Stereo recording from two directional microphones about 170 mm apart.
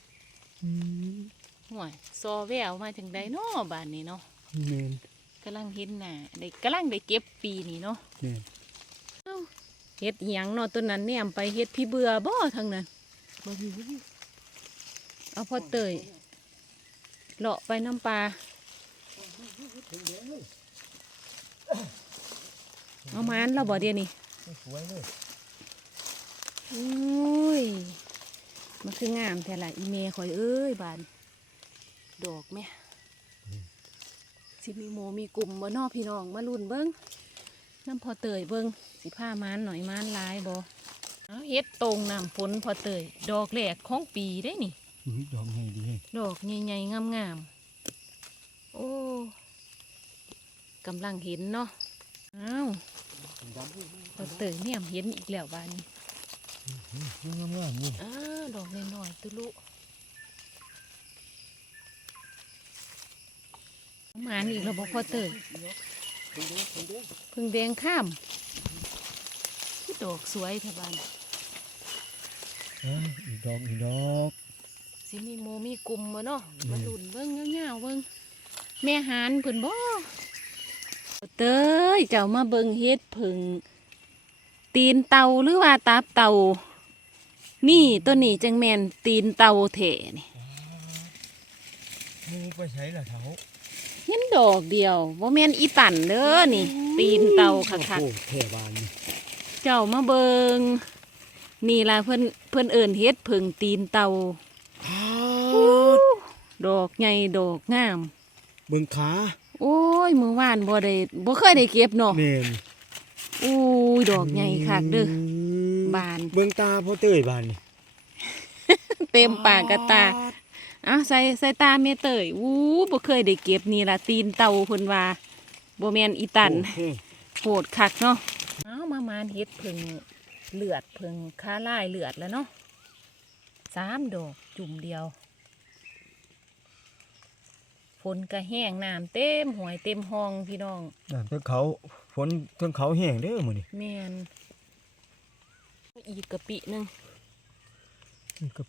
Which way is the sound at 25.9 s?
20° left (ahead or behind).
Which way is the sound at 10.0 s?
Centre (ahead or behind).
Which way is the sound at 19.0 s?
40° right (ahead or behind).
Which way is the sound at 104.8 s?
55° right (ahead or behind).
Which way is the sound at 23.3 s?
10° right (ahead or behind).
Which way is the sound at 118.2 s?
15° right (ahead or behind).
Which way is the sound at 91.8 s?
75° right (ahead or behind).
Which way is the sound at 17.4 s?
5° right (ahead or behind).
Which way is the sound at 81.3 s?
15° right (ahead or behind).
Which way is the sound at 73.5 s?
55° right (ahead or behind).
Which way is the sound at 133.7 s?
5° right (ahead or behind).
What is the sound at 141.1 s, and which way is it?
Speech, 10° left (ahead or behind).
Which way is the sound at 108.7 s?
60° right (ahead or behind).